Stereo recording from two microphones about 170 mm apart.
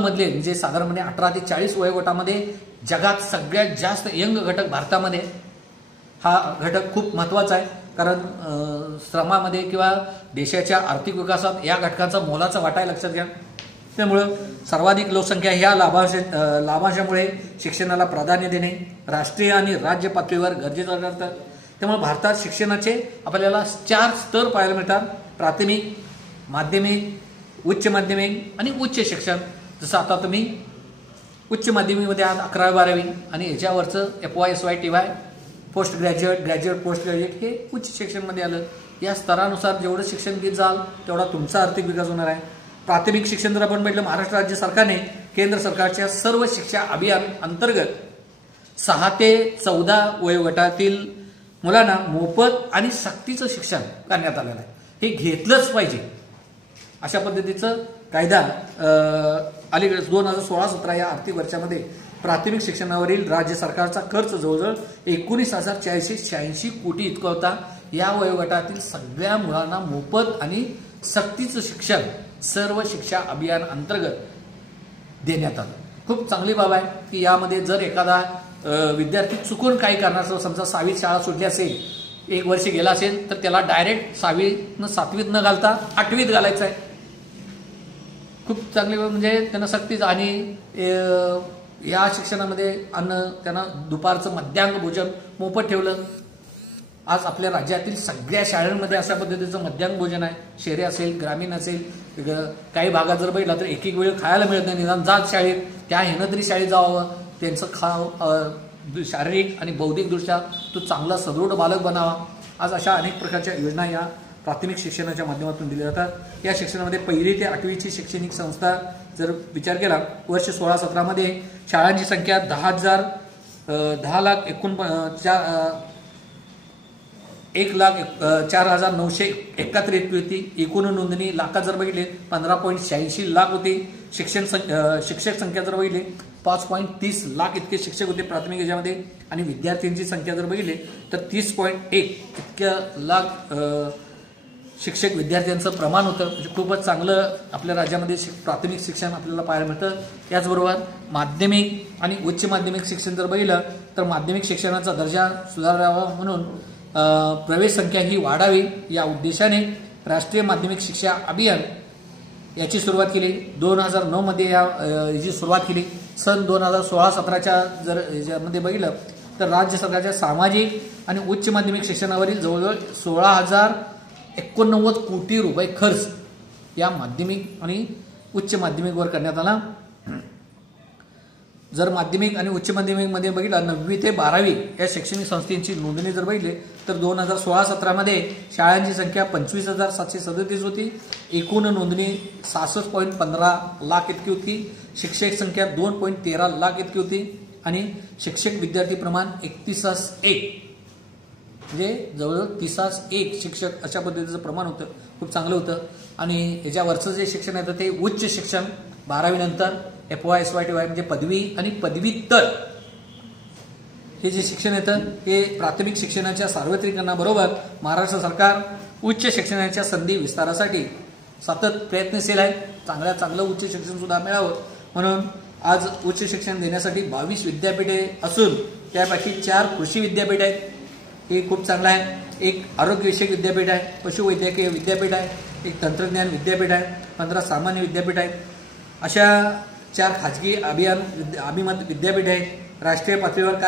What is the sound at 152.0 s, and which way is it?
A man's voice, 20° right (ahead or behind).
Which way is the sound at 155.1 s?
25° right (ahead or behind).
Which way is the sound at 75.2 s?
15° right (ahead or behind).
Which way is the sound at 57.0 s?
15° right (ahead or behind).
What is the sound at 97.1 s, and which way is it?
A man's voice, 20° right (ahead or behind).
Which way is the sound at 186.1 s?
20° right (ahead or behind).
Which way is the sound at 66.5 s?
15° right (ahead or behind).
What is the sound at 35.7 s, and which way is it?
A man's voice, 15° right (ahead or behind).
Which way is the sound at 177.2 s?
20° right (ahead or behind).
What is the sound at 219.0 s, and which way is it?
Speech, 5° right (ahead or behind).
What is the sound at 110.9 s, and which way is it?
A man's voice, 15° right (ahead or behind).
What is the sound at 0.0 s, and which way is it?
A man's voice, 15° right (ahead or behind).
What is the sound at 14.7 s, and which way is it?
A man's voice, centre (ahead or behind).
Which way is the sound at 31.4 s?
15° right (ahead or behind).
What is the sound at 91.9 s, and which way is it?
A man's voice, 20° right (ahead or behind).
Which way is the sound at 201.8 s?
25° right (ahead or behind).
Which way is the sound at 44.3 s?
15° right (ahead or behind).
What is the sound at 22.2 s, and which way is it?
A man's voice, 15° right (ahead or behind).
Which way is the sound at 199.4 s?
25° right (ahead or behind).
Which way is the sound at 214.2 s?
25° right (ahead or behind).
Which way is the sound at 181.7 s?
25° right (ahead or behind).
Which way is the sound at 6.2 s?
15° right (ahead or behind).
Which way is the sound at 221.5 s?
20° right (ahead or behind).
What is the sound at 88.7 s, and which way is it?
A man's voice, 5° right (ahead or behind).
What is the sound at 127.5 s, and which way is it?
A man's voice, 15° right (ahead or behind).